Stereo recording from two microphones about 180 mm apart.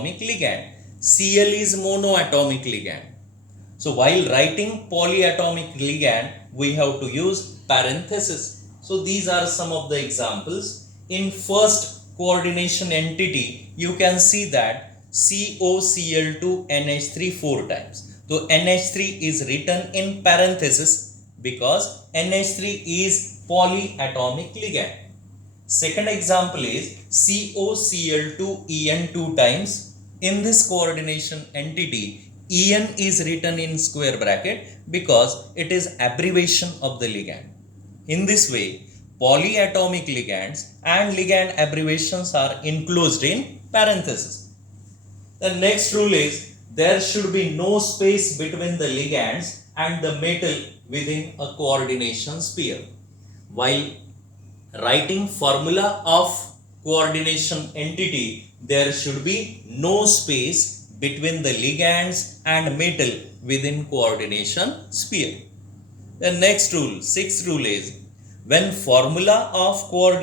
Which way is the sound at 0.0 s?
50° left (ahead or behind).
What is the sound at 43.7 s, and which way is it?
Speech, 40° left (ahead or behind).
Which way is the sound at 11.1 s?
30° left (ahead or behind).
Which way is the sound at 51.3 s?
25° left (ahead or behind).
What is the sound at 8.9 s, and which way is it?
Speech, 20° left (ahead or behind).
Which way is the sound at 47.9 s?
20° left (ahead or behind).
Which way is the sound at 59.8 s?
40° left (ahead or behind).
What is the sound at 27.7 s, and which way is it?
Speech, 30° left (ahead or behind).